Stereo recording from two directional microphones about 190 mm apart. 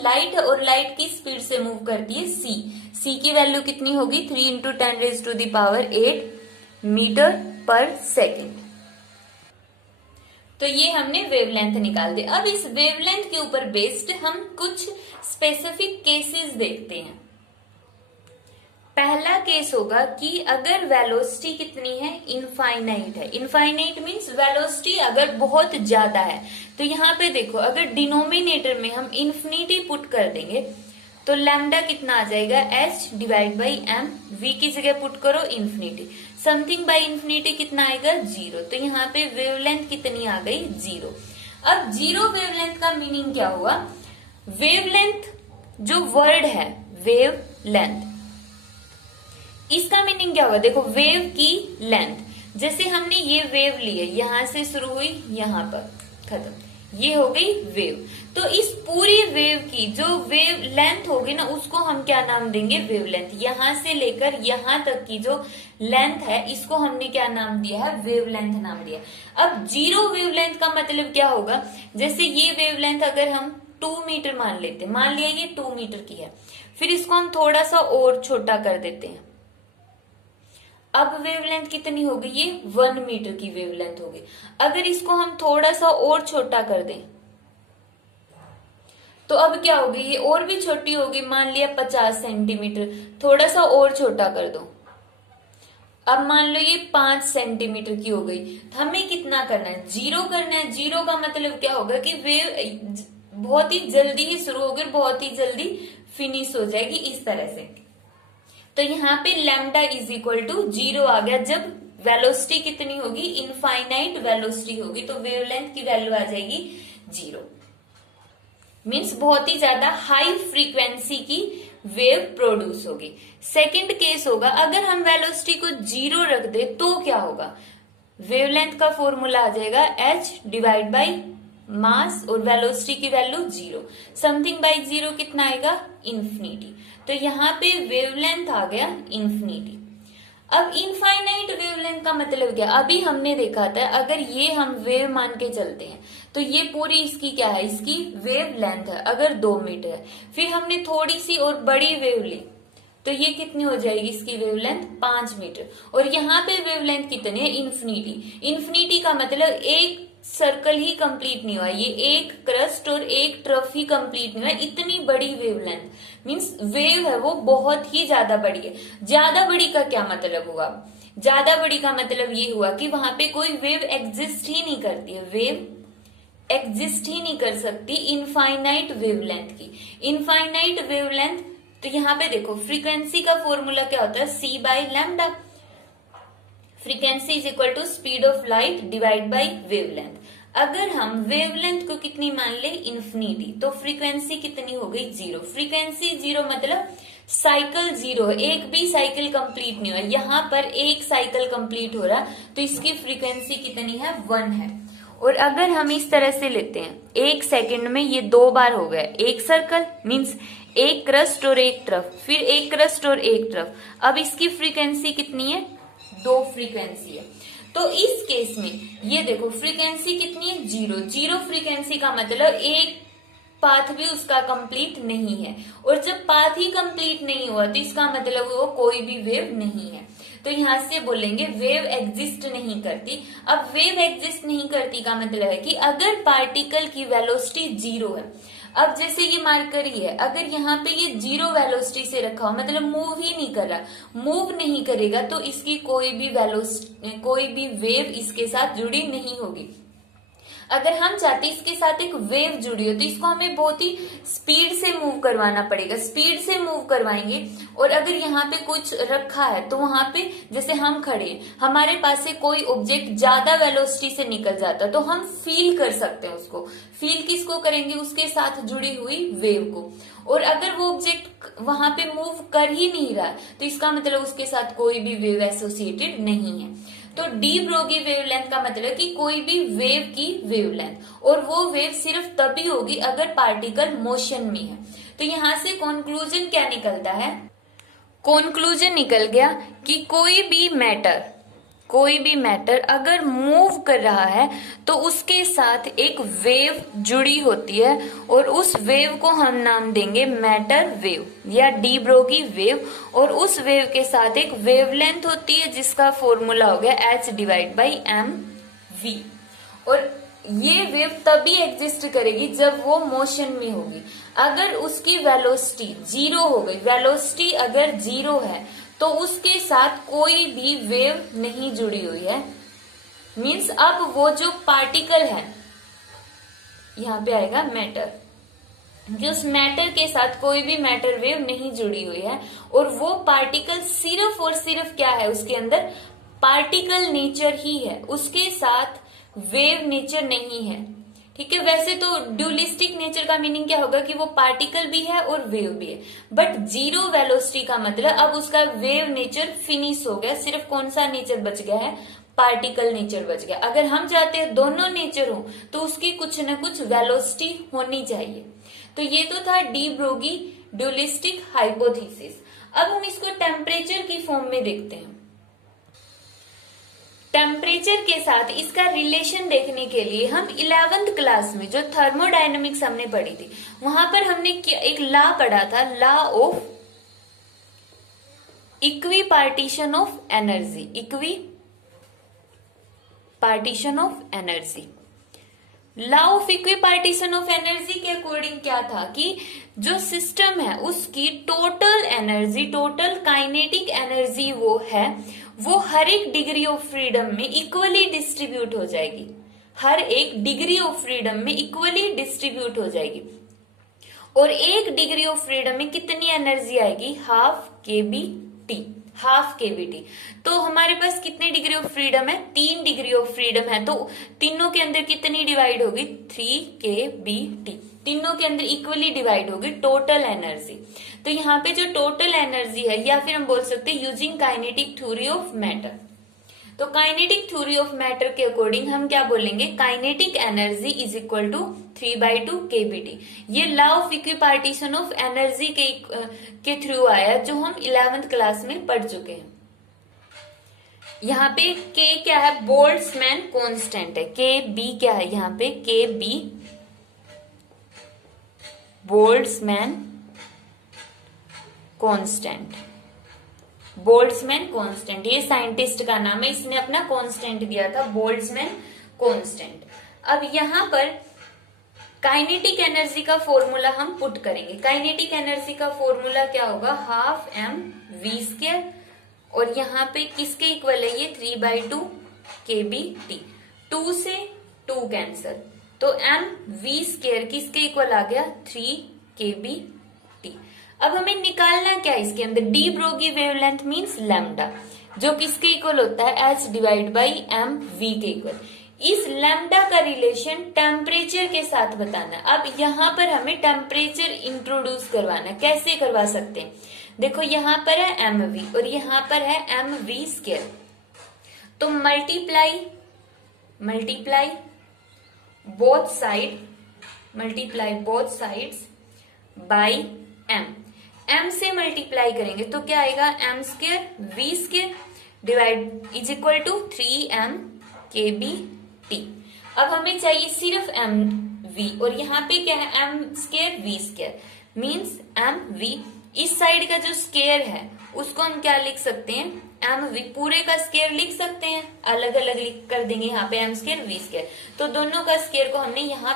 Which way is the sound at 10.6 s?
30° left (ahead or behind).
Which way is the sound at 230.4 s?
30° left (ahead or behind).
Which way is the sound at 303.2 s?
45° left (ahead or behind).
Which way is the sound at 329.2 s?
30° left (ahead or behind).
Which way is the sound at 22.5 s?
50° left (ahead or behind).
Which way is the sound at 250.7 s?
20° left (ahead or behind).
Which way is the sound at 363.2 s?
40° left (ahead or behind).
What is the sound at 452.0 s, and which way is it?
A woman's voice, 35° left (ahead or behind).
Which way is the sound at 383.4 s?
40° left (ahead or behind).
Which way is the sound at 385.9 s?
40° left (ahead or behind).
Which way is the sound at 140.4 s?
35° left (ahead or behind).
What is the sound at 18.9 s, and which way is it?
A woman's voice, 50° left (ahead or behind).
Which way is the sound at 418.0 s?
25° left (ahead or behind).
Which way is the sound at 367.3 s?
35° left (ahead or behind).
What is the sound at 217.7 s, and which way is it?
A woman's voice, 30° left (ahead or behind).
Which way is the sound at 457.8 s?
50° left (ahead or behind).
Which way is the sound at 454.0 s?
35° left (ahead or behind).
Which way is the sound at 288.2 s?
45° left (ahead or behind).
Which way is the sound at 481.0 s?
40° left (ahead or behind).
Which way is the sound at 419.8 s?
35° left (ahead or behind).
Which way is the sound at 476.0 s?
55° left (ahead or behind).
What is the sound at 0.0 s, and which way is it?
A woman's voice, 25° left (ahead or behind).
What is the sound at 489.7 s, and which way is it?
A woman's voice, 35° left (ahead or behind).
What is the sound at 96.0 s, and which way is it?
A woman's voice, 30° left (ahead or behind).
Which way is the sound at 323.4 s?
20° left (ahead or behind).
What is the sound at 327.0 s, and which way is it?
A woman's voice, 30° left (ahead or behind).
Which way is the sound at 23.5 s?
45° left (ahead or behind).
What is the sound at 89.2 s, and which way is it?
A woman's voice, 25° left (ahead or behind).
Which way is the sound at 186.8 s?
35° left (ahead or behind).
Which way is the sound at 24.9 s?
35° left (ahead or behind).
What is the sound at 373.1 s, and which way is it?
A woman's voice, 40° left (ahead or behind).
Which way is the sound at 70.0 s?
30° left (ahead or behind).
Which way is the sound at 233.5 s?
25° left (ahead or behind).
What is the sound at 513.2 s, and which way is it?
A woman's voice, 50° left (ahead or behind).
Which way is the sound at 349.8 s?
30° left (ahead or behind).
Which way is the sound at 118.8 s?
35° left (ahead or behind).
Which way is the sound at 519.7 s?
25° left (ahead or behind).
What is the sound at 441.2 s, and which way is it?
A woman's voice, 45° left (ahead or behind).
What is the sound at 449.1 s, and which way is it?
A woman's voice, 35° left (ahead or behind).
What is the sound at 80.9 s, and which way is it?
A woman's voice, 30° left (ahead or behind).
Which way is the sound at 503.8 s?
50° left (ahead or behind).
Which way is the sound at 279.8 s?
25° left (ahead or behind).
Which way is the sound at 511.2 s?
45° left (ahead or behind).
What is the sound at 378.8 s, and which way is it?
A woman's voice, 35° left (ahead or behind).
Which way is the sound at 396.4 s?
35° left (ahead or behind).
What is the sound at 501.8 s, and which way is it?
A woman's voice, 50° left (ahead or behind).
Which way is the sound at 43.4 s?
25° left (ahead or behind).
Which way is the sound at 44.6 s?
35° left (ahead or behind).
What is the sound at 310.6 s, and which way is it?
A woman's voice, 15° left (ahead or behind).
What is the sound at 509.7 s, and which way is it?
A woman's voice, 50° left (ahead or behind).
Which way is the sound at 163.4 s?
25° left (ahead or behind).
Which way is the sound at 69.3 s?
35° left (ahead or behind).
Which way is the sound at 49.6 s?
40° left (ahead or behind).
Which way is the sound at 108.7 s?
35° left (ahead or behind).